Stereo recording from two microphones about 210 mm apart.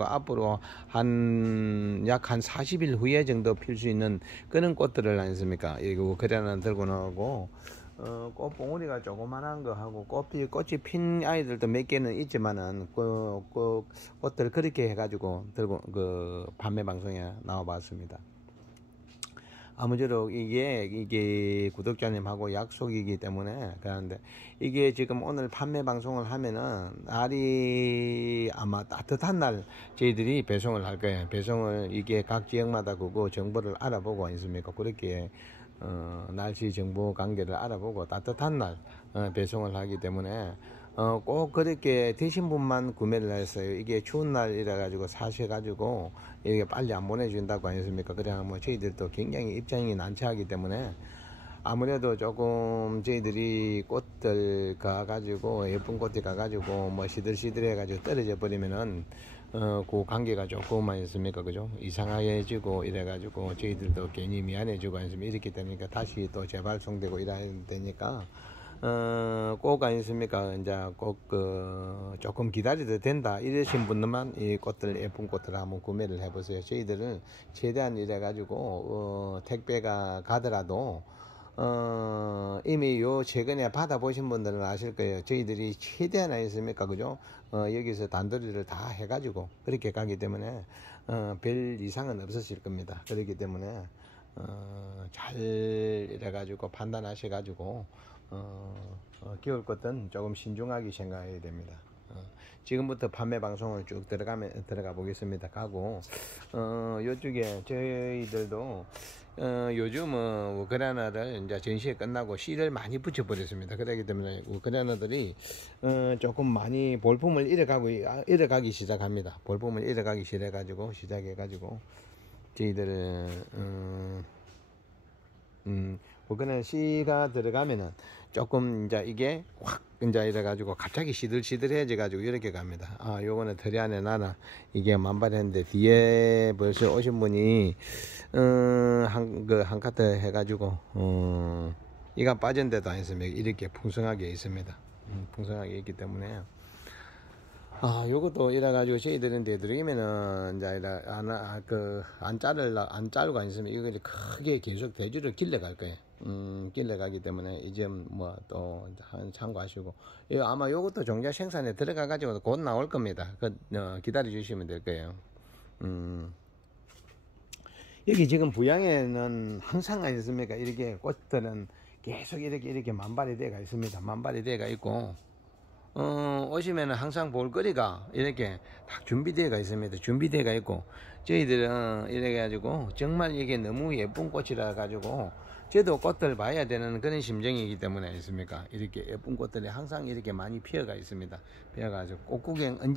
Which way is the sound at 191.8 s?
10° left (ahead or behind).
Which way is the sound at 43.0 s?
10° left (ahead or behind).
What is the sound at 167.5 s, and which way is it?
Speech, 35° left (ahead or behind).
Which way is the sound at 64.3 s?
5° left (ahead or behind).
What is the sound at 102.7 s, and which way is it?
Speech, 10° left (ahead or behind).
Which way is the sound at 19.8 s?
10° left (ahead or behind).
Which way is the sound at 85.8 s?
15° left (ahead or behind).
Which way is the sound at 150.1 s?
15° left (ahead or behind).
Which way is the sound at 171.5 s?
10° left (ahead or behind).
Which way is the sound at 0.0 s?
5° right (ahead or behind).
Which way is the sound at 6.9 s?
15° left (ahead or behind).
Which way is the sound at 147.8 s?
20° left (ahead or behind).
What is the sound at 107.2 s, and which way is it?
Speech, 10° left (ahead or behind).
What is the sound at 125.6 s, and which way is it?
Speech, 10° left (ahead or behind).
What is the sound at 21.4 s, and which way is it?
Speech, 10° left (ahead or behind).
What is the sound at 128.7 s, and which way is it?
Speech, 10° left (ahead or behind).